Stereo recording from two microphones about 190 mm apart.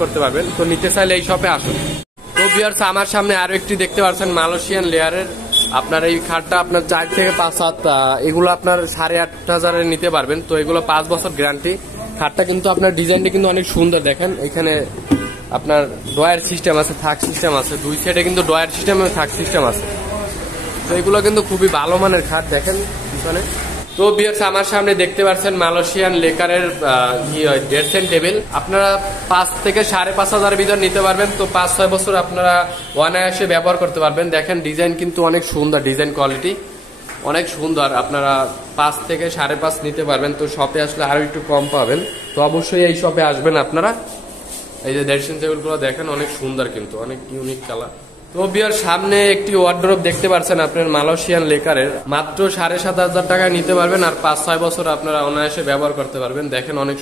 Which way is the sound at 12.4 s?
25° right (ahead or behind).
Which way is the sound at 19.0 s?
10° right (ahead or behind).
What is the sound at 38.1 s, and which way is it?
A man's voice, 5° left (ahead or behind).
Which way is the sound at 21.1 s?
Centre (ahead or behind).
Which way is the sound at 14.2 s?
15° right (ahead or behind).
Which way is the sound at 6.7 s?
15° right (ahead or behind).